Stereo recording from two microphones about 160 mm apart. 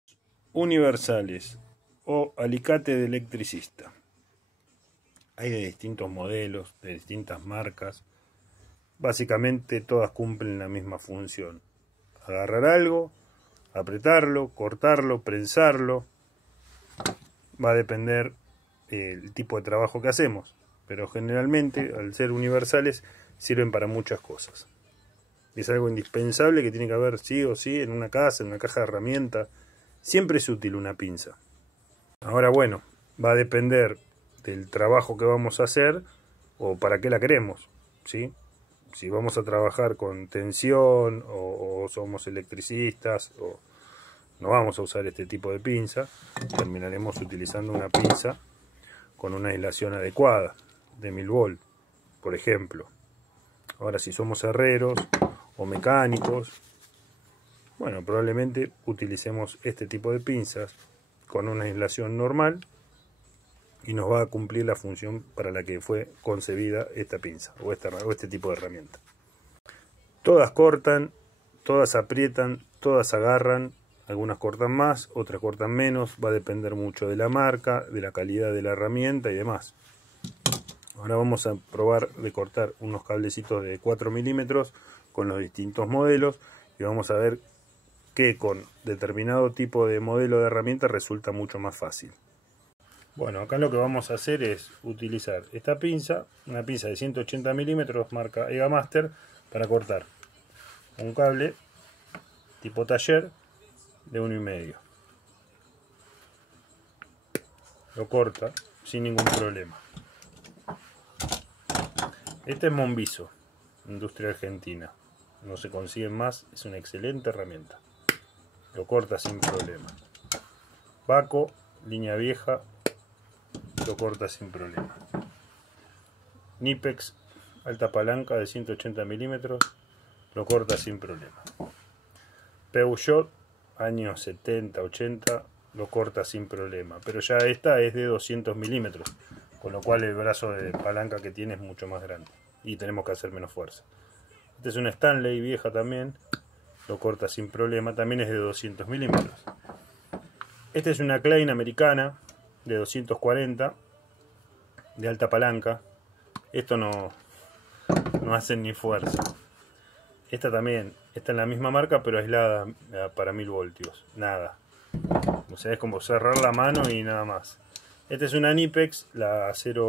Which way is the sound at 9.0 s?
15° left (ahead or behind).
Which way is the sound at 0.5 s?
5° left (ahead or behind).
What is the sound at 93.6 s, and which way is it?
Speech, 50° left (ahead or behind).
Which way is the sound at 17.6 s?
15° left (ahead or behind).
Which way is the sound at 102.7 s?
40° left (ahead or behind).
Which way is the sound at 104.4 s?
35° left (ahead or behind).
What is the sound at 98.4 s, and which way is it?
Speech, 45° left (ahead or behind).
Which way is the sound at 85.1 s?
20° left (ahead or behind).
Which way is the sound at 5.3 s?
15° left (ahead or behind).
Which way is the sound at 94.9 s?
35° left (ahead or behind).